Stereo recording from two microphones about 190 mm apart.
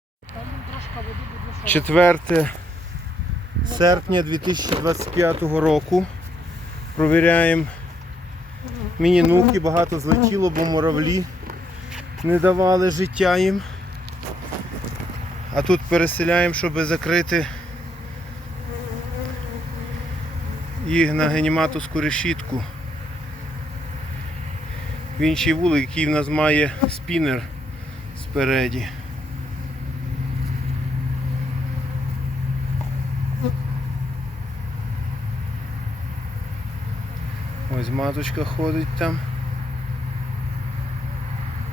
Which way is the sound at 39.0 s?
Centre (ahead or behind).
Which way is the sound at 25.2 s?
5° left (ahead or behind).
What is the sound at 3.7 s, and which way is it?
Speech, 20° right (ahead or behind).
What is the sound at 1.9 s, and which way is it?
Speech, 10° left (ahead or behind).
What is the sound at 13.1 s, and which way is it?
Speech, centre (ahead or behind).